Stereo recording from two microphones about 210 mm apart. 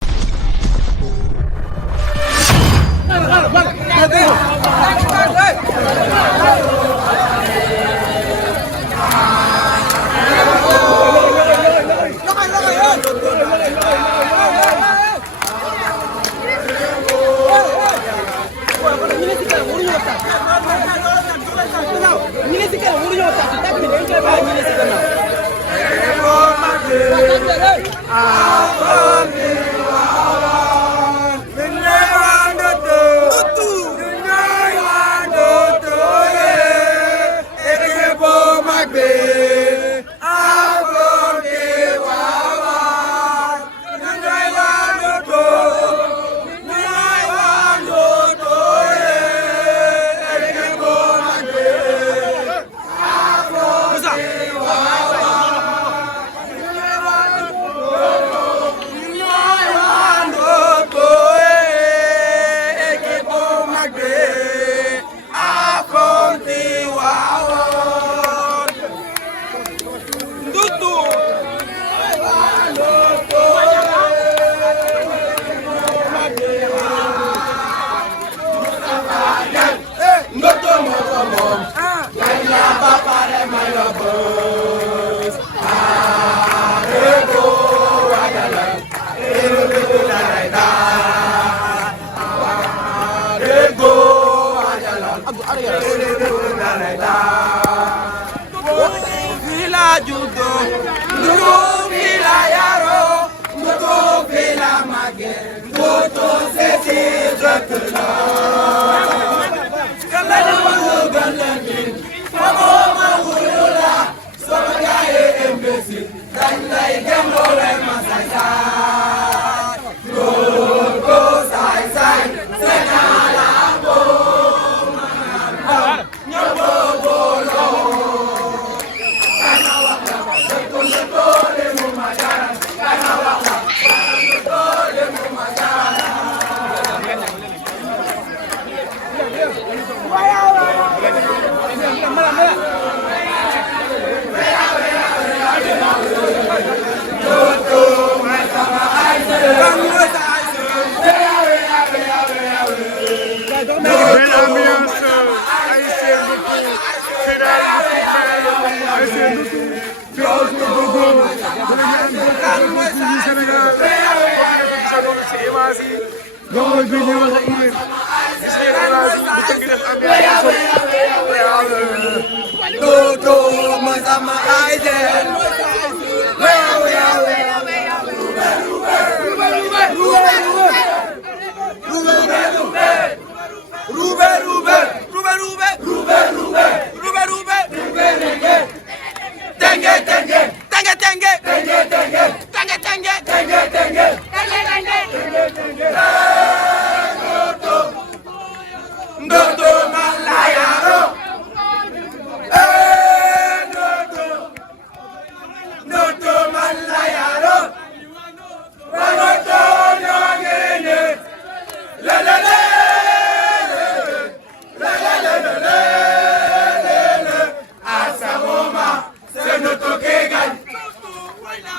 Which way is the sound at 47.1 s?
Centre (ahead or behind).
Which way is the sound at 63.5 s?
15° right (ahead or behind).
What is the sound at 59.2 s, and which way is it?
Chant, 20° left (ahead or behind).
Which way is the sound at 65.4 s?
5° left (ahead or behind).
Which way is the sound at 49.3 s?
45° right (ahead or behind).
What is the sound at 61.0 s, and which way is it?
Chant, centre (ahead or behind).